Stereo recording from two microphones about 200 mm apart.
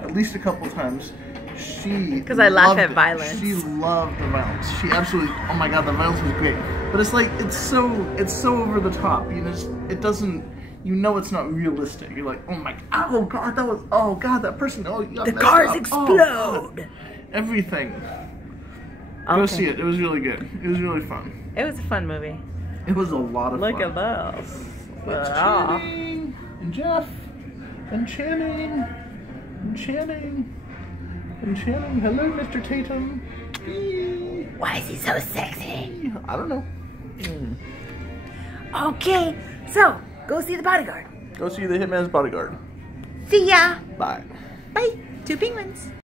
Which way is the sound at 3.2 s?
15° right (ahead or behind).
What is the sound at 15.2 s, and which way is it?
Speech, 5° left (ahead or behind).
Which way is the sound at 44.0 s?
5° left (ahead or behind).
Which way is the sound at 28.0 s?
40° left (ahead or behind).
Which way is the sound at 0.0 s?
10° right (ahead or behind).